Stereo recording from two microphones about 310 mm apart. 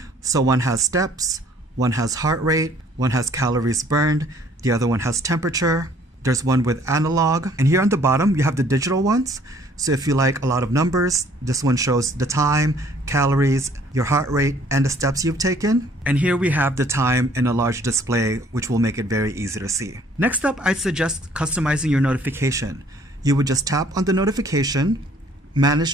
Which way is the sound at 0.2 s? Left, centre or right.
Centre.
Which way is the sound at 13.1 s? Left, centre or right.
Centre.